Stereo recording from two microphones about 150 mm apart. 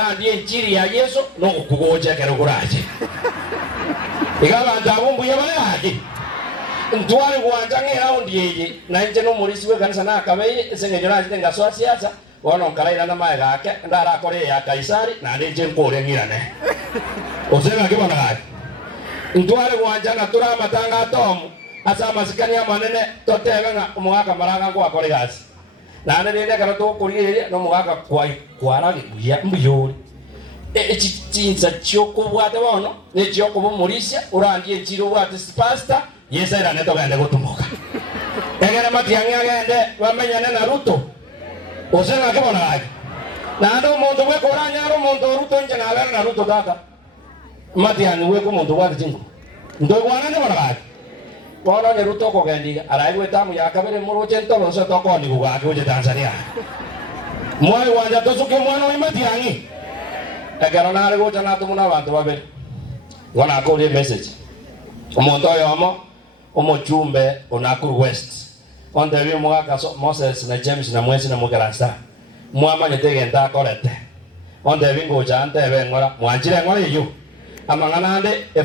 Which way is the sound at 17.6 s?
30° left (ahead or behind).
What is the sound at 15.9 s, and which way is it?
A man's voice, 30° left (ahead or behind).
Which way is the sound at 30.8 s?
30° left (ahead or behind).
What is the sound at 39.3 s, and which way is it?
Speech, 30° left (ahead or behind).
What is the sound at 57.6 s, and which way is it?
Speech, 30° left (ahead or behind).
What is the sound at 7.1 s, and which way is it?
A man's voice, 30° left (ahead or behind).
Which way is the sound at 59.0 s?
30° left (ahead or behind).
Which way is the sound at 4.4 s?
30° left (ahead or behind).